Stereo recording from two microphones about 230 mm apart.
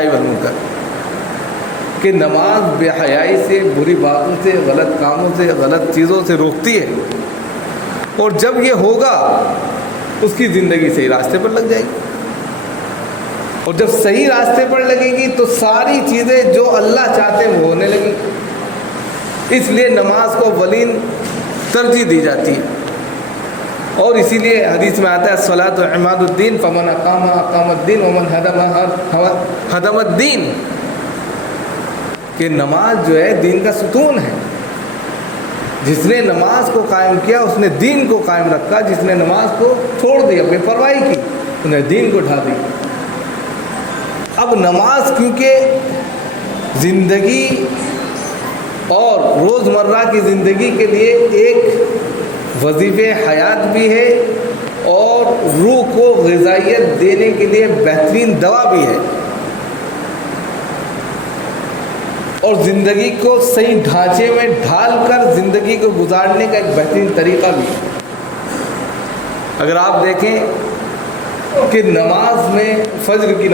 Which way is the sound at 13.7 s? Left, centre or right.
Left.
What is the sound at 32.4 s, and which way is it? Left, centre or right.
A man's voice, left.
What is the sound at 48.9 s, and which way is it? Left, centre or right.
A man's voice, left.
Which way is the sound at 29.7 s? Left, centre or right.
Left.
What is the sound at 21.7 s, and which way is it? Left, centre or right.
A man's voice, left.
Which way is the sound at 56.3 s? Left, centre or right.
Left.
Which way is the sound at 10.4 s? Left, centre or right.
Left.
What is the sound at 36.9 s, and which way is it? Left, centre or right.
A man's voice, left.